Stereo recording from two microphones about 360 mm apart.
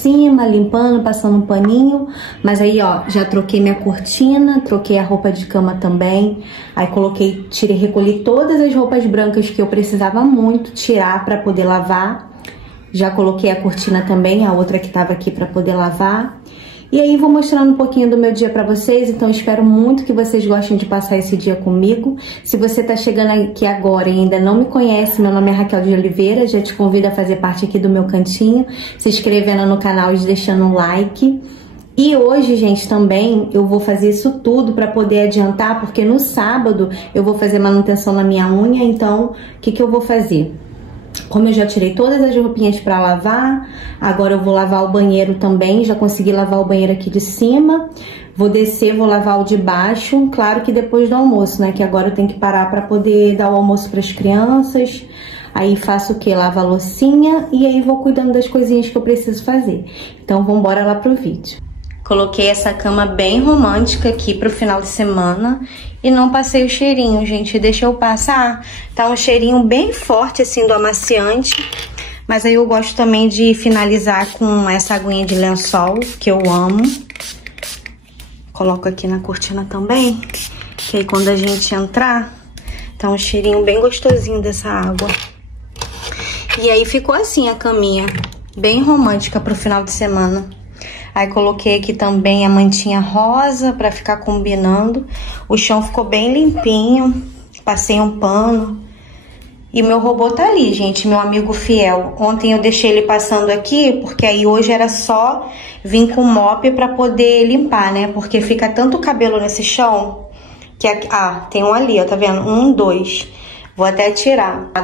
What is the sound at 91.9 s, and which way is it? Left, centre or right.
Speech, left.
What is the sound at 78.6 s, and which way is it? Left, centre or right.
Speech, left.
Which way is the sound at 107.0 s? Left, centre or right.
Left.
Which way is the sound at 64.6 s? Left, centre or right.
Centre.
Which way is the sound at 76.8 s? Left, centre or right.
Centre.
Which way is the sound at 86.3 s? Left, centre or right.
Centre.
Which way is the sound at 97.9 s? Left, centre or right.
Centre.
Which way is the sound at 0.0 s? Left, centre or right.
Centre.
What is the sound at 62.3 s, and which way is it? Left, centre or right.
A woman's voice, centre.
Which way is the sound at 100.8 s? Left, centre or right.
Centre.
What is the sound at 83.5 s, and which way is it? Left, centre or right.
A woman's voice, centre.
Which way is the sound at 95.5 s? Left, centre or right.
Centre.